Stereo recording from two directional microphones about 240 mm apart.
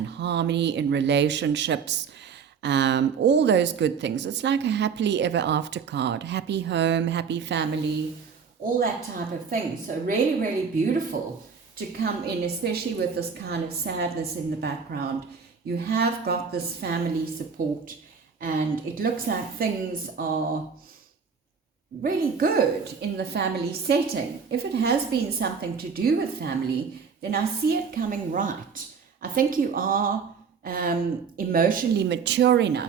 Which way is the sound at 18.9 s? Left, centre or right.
Right.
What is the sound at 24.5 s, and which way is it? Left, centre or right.
A woman's voice, right.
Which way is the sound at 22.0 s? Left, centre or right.
Right.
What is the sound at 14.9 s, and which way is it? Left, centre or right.
A woman's voice, right.